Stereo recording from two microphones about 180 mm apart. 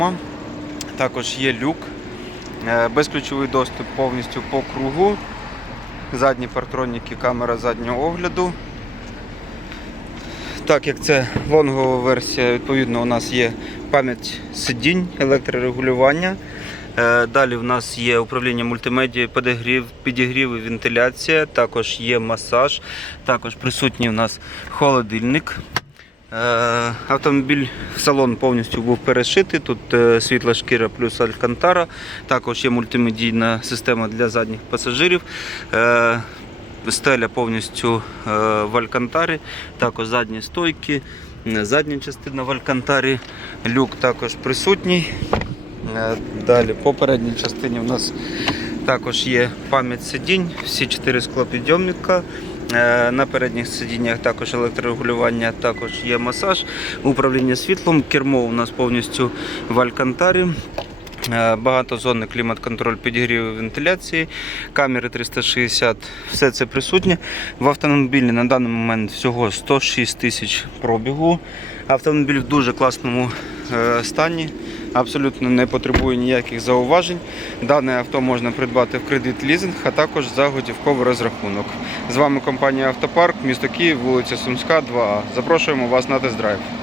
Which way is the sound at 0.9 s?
Centre (ahead or behind).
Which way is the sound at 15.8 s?
10° right (ahead or behind).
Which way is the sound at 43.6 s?
15° right (ahead or behind).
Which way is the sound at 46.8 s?
30° right (ahead or behind).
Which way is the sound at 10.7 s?
5° right (ahead or behind).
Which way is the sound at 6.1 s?
5° left (ahead or behind).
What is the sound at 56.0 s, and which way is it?
Speech, 15° right (ahead or behind).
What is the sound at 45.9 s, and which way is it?
Speech, 20° right (ahead or behind).